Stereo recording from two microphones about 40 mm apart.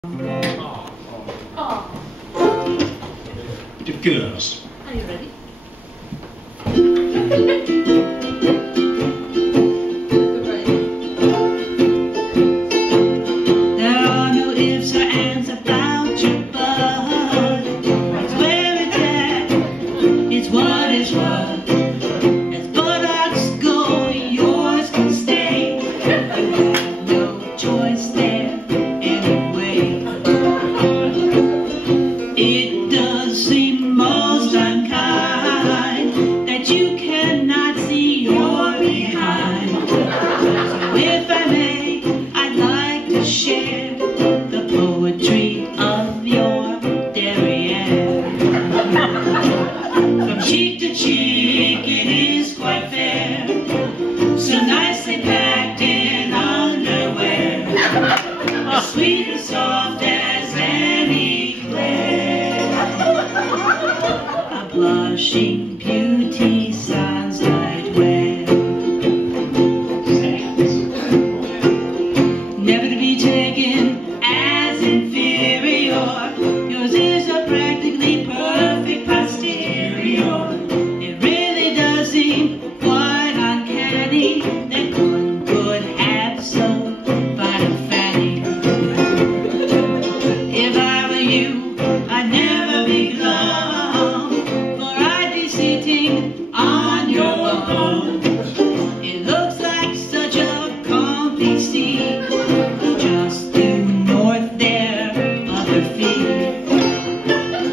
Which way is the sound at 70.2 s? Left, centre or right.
Left.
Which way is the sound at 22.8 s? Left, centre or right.
Left.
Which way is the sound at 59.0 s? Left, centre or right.
Left.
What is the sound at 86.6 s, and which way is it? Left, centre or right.
Music, left.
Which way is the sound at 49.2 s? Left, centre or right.
Left.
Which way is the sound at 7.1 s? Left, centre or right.
Left.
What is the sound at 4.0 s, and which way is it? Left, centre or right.
A man's voice, left.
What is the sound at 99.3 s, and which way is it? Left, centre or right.
Music, left.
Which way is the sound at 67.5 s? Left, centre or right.
Left.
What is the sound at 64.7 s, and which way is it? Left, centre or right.
Music, left.